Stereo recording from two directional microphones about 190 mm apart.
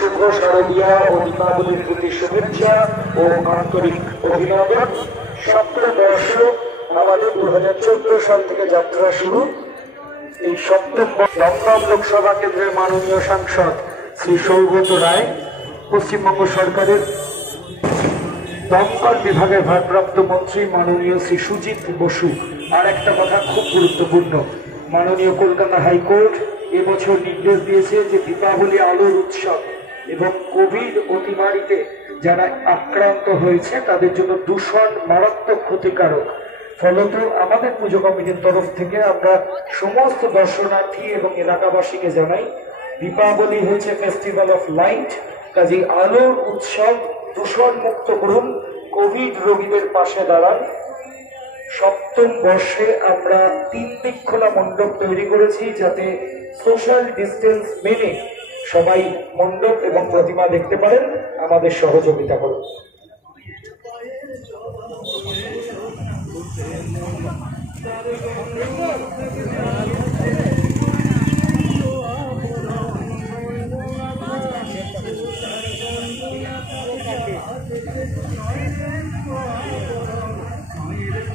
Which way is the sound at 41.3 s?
50° right (ahead or behind).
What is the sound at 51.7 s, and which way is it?
Music, 45° right (ahead or behind).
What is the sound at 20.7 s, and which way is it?
A man's voice, 55° right (ahead or behind).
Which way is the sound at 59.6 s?
40° right (ahead or behind).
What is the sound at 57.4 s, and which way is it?
Music, 45° right (ahead or behind).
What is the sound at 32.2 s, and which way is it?
A man's voice, 60° right (ahead or behind).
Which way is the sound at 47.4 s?
40° right (ahead or behind).